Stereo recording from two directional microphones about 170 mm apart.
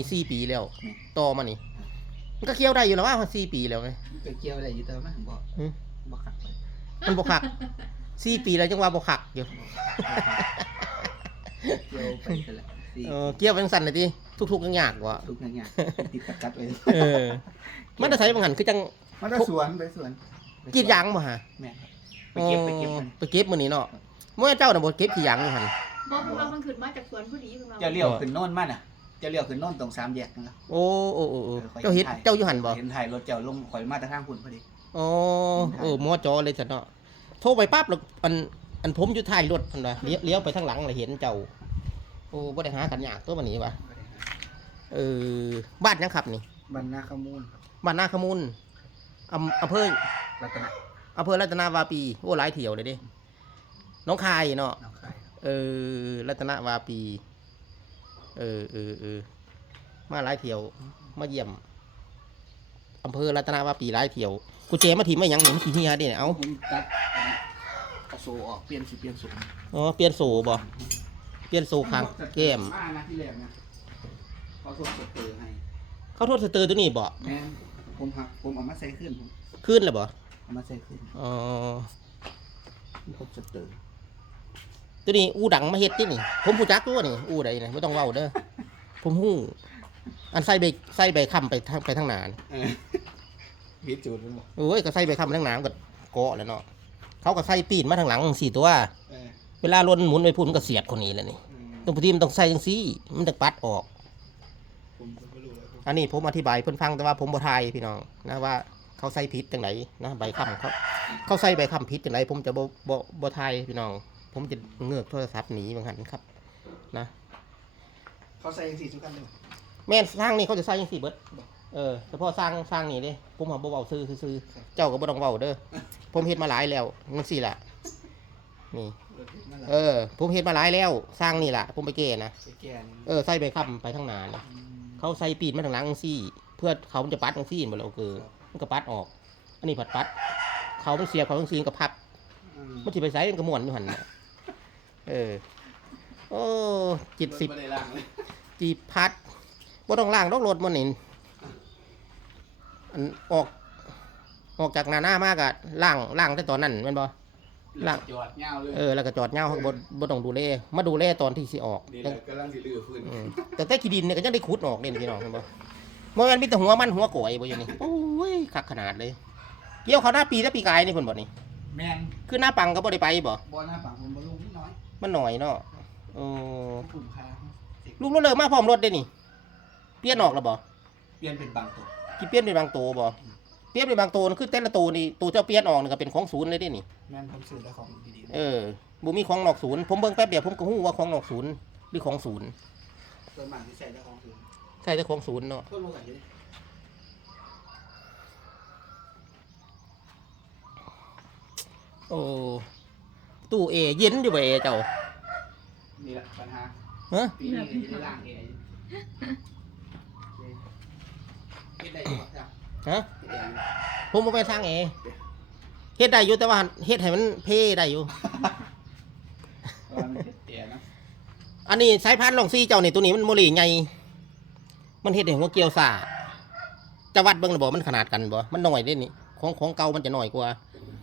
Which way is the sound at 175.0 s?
15° right (ahead or behind).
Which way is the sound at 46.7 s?
5° right (ahead or behind).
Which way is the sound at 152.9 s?
20° right (ahead or behind).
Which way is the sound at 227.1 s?
30° right (ahead or behind).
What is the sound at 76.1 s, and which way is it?
Speech, 40° right (ahead or behind).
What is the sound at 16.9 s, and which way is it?
Speech, 30° right (ahead or behind).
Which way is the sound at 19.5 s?
15° right (ahead or behind).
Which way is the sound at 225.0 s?
40° right (ahead or behind).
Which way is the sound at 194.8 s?
10° right (ahead or behind).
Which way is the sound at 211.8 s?
5° right (ahead or behind).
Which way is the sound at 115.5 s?
15° right (ahead or behind).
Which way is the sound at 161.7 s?
25° right (ahead or behind).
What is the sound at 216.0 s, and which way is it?
A man's voice, 30° right (ahead or behind).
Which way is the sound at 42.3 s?
25° right (ahead or behind).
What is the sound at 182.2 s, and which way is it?
Speech, 15° right (ahead or behind).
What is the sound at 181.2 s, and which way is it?
A man's voice, 65° right (ahead or behind).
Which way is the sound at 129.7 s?
20° right (ahead or behind).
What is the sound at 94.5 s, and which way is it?
A man's voice, 30° right (ahead or behind).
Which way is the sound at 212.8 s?
20° right (ahead or behind).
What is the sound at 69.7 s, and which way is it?
Speech, 35° right (ahead or behind).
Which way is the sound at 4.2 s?
10° right (ahead or behind).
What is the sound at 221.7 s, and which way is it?
A man's voice, 30° right (ahead or behind).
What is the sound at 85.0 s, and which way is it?
Speech, 35° right (ahead or behind).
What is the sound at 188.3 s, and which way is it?
Speech, 10° right (ahead or behind).